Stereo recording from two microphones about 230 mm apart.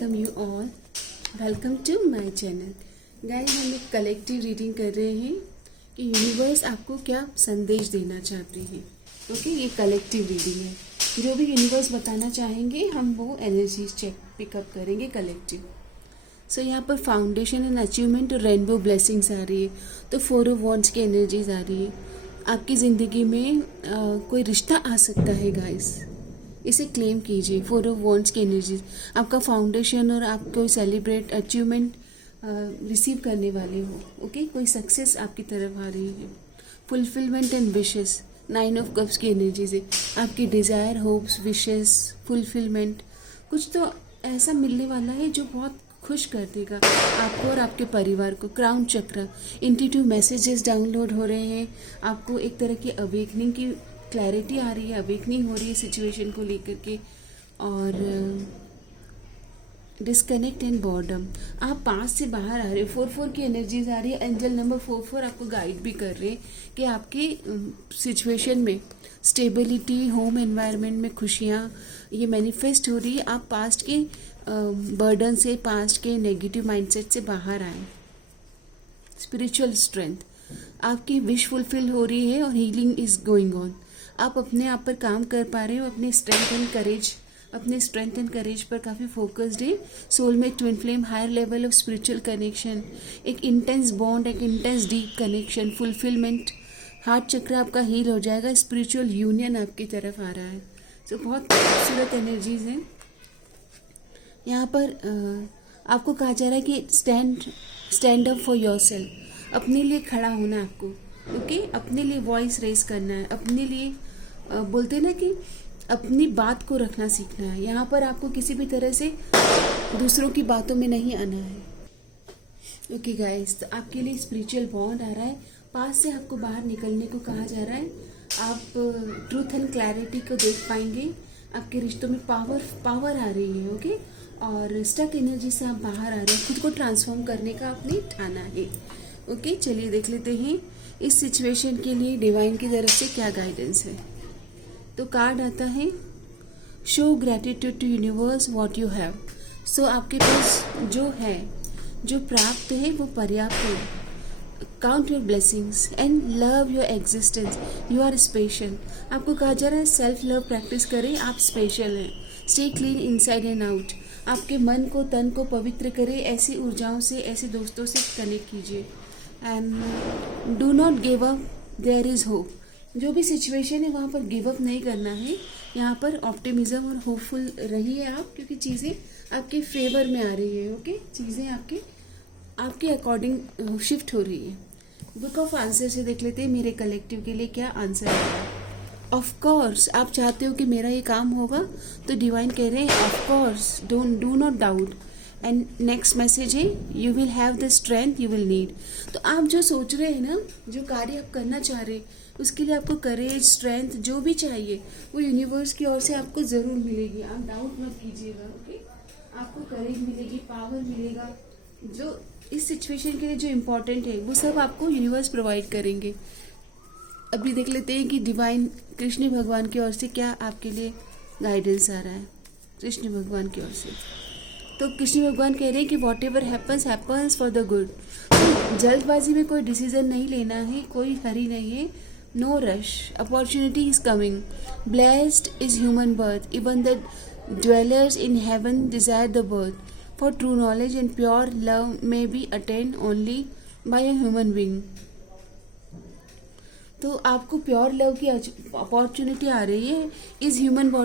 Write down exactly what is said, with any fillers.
Welcome you all, welcome to my channel. Guys, हम एक collective reading कर रहे हैं कि यूनिवर्स आपको क्या संदेश देना चाहते हैं। ओके, ये कलेक्टिव रीडिंग है। जो भी यूनिवर्स बताना चाहेंगे हम वो एनर्जी चेक पिकअप करेंगे कलेक्टिव। सो so, यहाँ पर फाउंडेशन एंड अचीवमेंट और रेनबो ब्लेसिंग्स आ रही है, तो फोर ऑफ वॉन्ड्स की एनर्जीज आ रही है। आपकी ज़िंदगी में आ, कोई रिश्ता आ सकता है गाइस, इसे क्लेम कीजिए। फोर ऑफ वॉन्ड्स की एनर्जीज, आपका फाउंडेशन और आप कोई सेलिब्रेट अचीवमेंट रिसीव करने वाले हो। ओके, कोई सक्सेस आपकी तरफ आ रही है। Fulfilment and wishes, nine of cups की एनर्जीज है। आपकी डिज़ायर, होप्स, विशेस, फुलफिलमेंट, कुछ तो ऐसा मिलने वाला है जो बहुत खुश कर देगा आपको और आपके परिवार को। क्राउन चक्र, इंट्यूटिव मैसेजेस डाउनलोड हो रहे हैं। आपको एक तरह की अवेकनिंग की क्लैरिटी आ रही है, अवेकनिंग हो रही है सिचुएशन को लेकर के। और डिस्कनेक्ट एंड बॉर्डम, आप पास से बाहर आ रहे हो। फोर फोर की एनर्जीज आ रही है। एंजल नंबर फोर फोर आपको गाइड भी कर रहे हैं कि आपकी सिचुएशन में स्टेबिलिटी, होम एनवायरनमेंट में खुशियाँ ये मैनिफेस्ट हो रही है। आप पास्ट के बर्डन से, पास्ट के नेगेटिव माइंडसेट से बाहर आए। स्पिरिचुअल स्ट्रेंथ, आपकी विश फुलफिल हो रही है और हीलिंग इज गोइंग ऑन। आप अपने आप पर काम कर पा रहे हो, अपने स्ट्रेंथ एंड करेज अपने स्ट्रेंथ एंड करेज पर काफ़ी फोकस्ड है। Soulmate, twin flame, higher level of spiritual connection, एक इंटेंस बॉन्ड, एक intense deep connection, fulfilment. Heart चक्र आपका हील हो जाएगा। स्पिरिचुअल यूनियन आपकी तरफ आ रहा है। तो so, बहुत खूबसूरत एनर्जीज हैं यहाँ पर। आ, आपको कहा जा रहा है कि stand stand up for your self, अपने लिए खड़ा होना आपको। Okay okay? अपने लिए वॉइस रेज करना है, अपने लिए आ, बोलते हैं ना कि अपनी बात को रखना सीखना है। यहाँ पर आपको किसी भी तरह से दूसरों की बातों में नहीं आना है। ओके गाइस, तो आपके लिए स्पिरिचुअल बॉन्ड आ रहा है। पास से आपको बाहर निकलने को कहा जा रहा है। आप ट्रूथ एंड क्लैरिटी को देख पाएंगे। आपके रिश्तों में पावर पावर आ रही है। ओके, और स्टक एनर्जी से आप बाहर आ रहे हैं। खुद को ट्रांसफॉर्म करने का आपने ठाना है। ओके, चलिए देख लेते हैं इस सिचुएशन के लिए डिवाइन की तरफ से क्या गाइडेंस है। तो कार्ड आता है show gratitude to universe what you have. सो आपके पास जो है, जो प्राप्त है वो पर्याप्त है। Count your blessings and love your existence, you are special. आपको कहा जा रहा है सेल्फ लव प्रैक्टिस करें, आप स्पेशल हैं। Stay clean inside and out, आपके मन को, तन को पवित्र करें। ऐसी ऊर्जाओं से, ऐसे दोस्तों से कनेक्ट कीजिए। And do not give up, there is hope. जो भी सिचुएशन है वहाँ पर गिव अप नहीं करना है। यहाँ पर ऑप्टिमिज्म और होपफुल रहिए आप, क्योंकि चीज़ें आपके फेवर में आ रही है। ओके, चीज़ें आपके आपके अकॉर्डिंग शिफ्ट हो रही है। बुक ऑफ आंसर से देख लेते हैं मेरे कलेक्टिव के लिए क्या आंसर है। ऑफ कोर्स, आप चाहते हो कि मेरा ये काम होगा, तो डिवाइन कह रहे हैं of course, don't do not doubt. And next message है you will have the strength you will need. तो आप जो सोच रहे हैं ना, जो कार्य आप करना चाह रहे हैं, उसके लिए आपको करेज, स्ट्रेंथ जो भी चाहिए वो यूनिवर्स की ओर से आपको ज़रूर मिलेगी। आप डाउट मत कीजिएगा। ओके, आपको करेज मिलेगी, पावर मिलेगा। जो इस सिचुएशन के लिए जो इम्पोर्टेंट है वो सब आपको यूनिवर्स प्रोवाइड करेंगे। अभी देख लेते हैं कि डिवाइन कृष्ण भगवान की ओर से क्या आपके लिए गाइडेंस आ रहा है। कृष्ण भगवान की ओर से तो कृष्ण भगवान कह रहे हैं कि what ever happens happens for the good. तो जल्दबाजी में कोई डिसीजन नहीं लेना है, कोई हरी नहीं है। No rush, opportunity is coming. Blessed is human birth, even the dwellers in heaven desire the birth. For true knowledge and pure love may be attained only by a human being. तो आपको pure love की opportunity आ रही है इस human body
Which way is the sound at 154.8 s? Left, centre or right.
Right.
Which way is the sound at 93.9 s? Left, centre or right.
Right.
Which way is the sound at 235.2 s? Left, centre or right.
Right.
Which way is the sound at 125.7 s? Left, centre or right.
Right.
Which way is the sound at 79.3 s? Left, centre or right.
Right.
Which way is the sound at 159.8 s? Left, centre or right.
Right.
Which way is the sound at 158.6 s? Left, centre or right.
Right.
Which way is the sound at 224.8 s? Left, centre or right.
Right.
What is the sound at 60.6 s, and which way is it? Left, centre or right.
A woman's voice, right.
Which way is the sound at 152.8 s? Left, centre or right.
Right.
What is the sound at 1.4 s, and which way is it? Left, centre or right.
A woman's voice, right.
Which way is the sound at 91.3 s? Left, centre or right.
Right.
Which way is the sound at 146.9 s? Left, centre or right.
Right.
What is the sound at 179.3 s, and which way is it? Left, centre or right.
A woman's voice, right.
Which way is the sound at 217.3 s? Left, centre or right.
Right.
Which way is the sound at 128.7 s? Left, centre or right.
Right.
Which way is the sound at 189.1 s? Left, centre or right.
Right.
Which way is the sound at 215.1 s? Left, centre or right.
Right.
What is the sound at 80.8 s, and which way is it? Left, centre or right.
A woman's voice, right.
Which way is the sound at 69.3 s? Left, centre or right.
Right.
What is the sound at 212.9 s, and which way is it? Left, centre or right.
A woman's voice, right.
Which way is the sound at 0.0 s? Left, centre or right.
Right.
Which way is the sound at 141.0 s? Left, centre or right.
Right.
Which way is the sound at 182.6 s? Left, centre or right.
Right.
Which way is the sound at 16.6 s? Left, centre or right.
Right.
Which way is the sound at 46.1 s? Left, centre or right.
Right.